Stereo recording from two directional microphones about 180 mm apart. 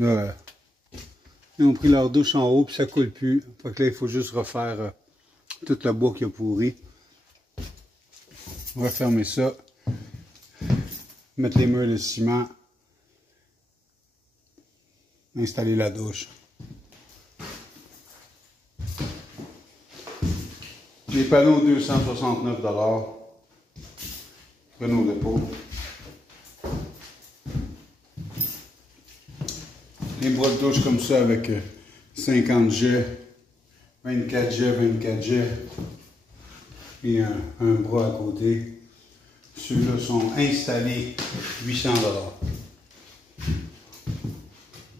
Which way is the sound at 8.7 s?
10° right (ahead or behind).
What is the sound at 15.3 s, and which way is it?
Speech, 15° right (ahead or behind).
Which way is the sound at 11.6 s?
20° right (ahead or behind).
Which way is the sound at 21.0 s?
5° left (ahead or behind).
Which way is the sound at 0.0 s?
15° right (ahead or behind).